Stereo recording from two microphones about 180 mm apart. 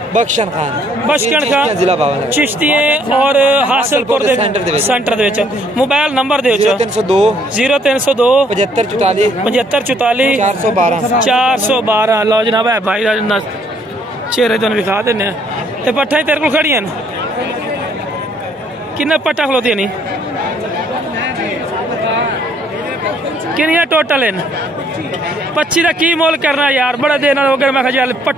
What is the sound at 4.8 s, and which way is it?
A man's voice, 10° right (ahead or behind).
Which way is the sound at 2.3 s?
10° right (ahead or behind).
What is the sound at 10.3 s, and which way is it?
Speech, 45° right (ahead or behind).